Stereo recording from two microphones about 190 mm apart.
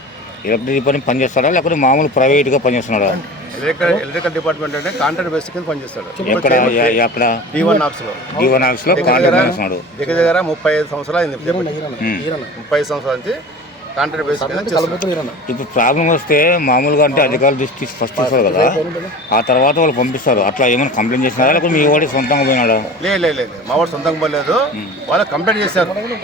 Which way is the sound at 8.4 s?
50° left (ahead or behind).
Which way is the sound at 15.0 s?
45° left (ahead or behind).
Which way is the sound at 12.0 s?
50° left (ahead or behind).